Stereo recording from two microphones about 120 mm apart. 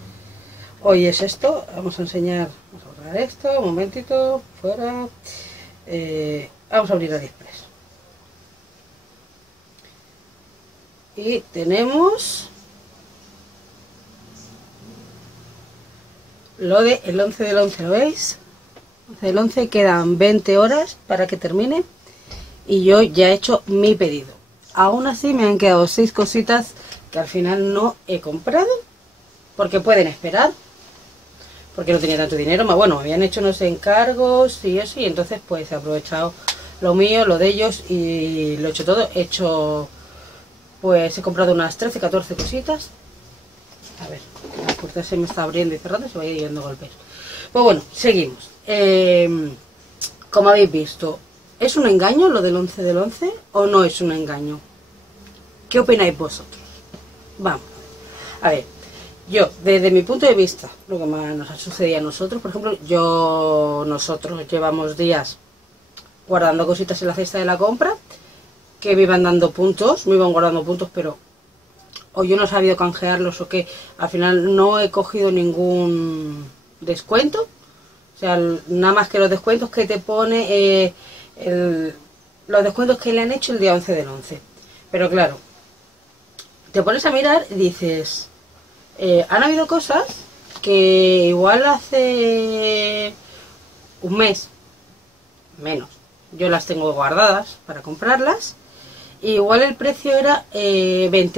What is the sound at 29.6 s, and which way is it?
Speech, 20° right (ahead or behind).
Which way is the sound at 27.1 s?
20° right (ahead or behind).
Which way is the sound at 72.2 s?
20° right (ahead or behind).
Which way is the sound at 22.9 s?
5° right (ahead or behind).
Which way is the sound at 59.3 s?
20° right (ahead or behind).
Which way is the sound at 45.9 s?
15° right (ahead or behind).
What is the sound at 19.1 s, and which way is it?
Speech, centre (ahead or behind).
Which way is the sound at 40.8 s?
15° right (ahead or behind).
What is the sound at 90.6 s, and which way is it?
Speech, 25° right (ahead or behind).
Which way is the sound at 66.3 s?
20° right (ahead or behind).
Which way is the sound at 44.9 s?
25° right (ahead or behind).